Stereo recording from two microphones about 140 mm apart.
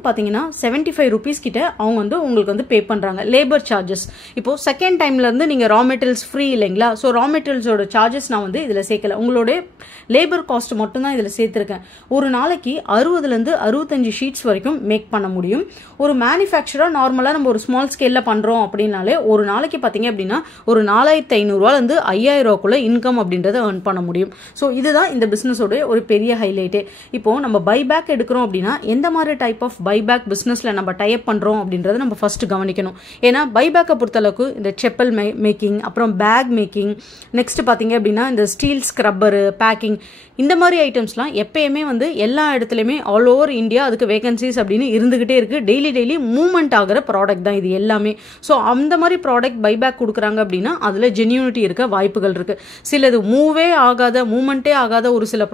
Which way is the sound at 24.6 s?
20° left (ahead or behind).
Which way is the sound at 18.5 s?
10° left (ahead or behind).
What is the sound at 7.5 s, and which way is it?
A woman's voice, 10° left (ahead or behind).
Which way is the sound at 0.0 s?
15° left (ahead or behind).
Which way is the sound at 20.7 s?
5° left (ahead or behind).